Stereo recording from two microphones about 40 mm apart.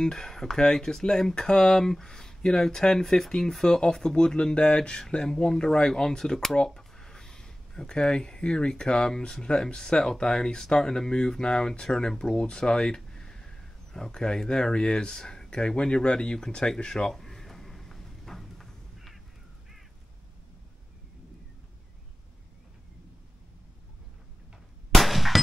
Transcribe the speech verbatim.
Okay, just let him come, you know, ten, fifteen foot off the woodland edge. Let him wander out onto the crop. Okay, here he comes. Let him settle down. He's starting to move now and turning broadside. Okay, there he is. Okay, when you're ready, you can take the shot.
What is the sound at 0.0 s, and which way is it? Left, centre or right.
Speech, centre.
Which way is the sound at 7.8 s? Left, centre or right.
Left.